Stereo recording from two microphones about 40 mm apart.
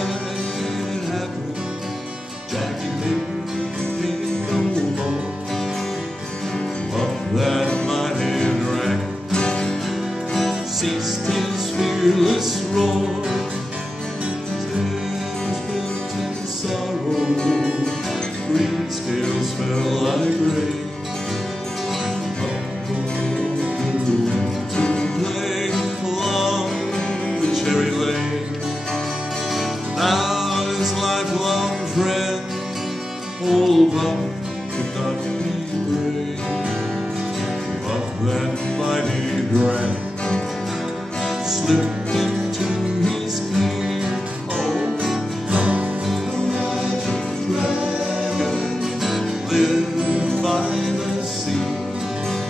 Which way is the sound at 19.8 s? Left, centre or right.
Centre.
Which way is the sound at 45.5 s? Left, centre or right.
Right.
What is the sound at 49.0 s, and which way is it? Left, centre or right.
Music, centre.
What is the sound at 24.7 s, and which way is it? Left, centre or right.
Music, left.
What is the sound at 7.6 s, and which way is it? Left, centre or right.
Music, left.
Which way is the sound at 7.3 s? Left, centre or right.
Centre.